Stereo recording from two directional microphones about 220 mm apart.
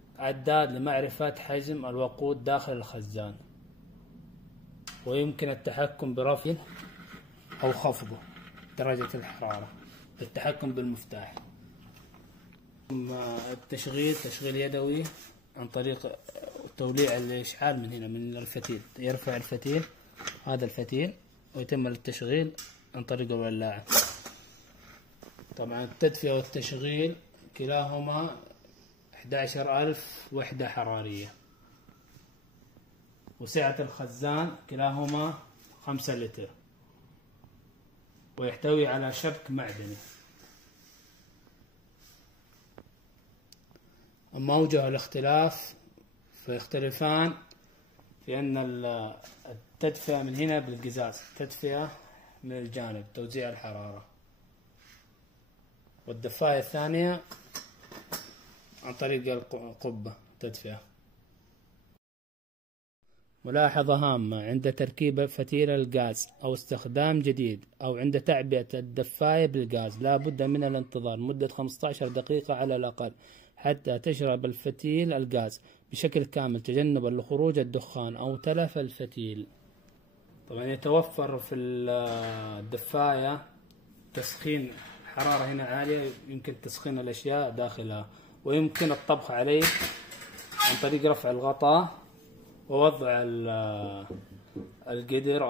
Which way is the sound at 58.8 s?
35° left (ahead or behind).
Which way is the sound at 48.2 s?
30° left (ahead or behind).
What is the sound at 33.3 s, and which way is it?
Speech, 40° left (ahead or behind).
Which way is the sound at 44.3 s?
40° left (ahead or behind).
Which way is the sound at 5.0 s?
25° left (ahead or behind).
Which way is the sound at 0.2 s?
25° left (ahead or behind).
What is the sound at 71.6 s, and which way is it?
Speech, 35° right (ahead or behind).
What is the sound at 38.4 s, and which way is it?
Speech, 35° left (ahead or behind).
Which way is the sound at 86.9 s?
30° left (ahead or behind).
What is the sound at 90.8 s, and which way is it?
Speech, 20° left (ahead or behind).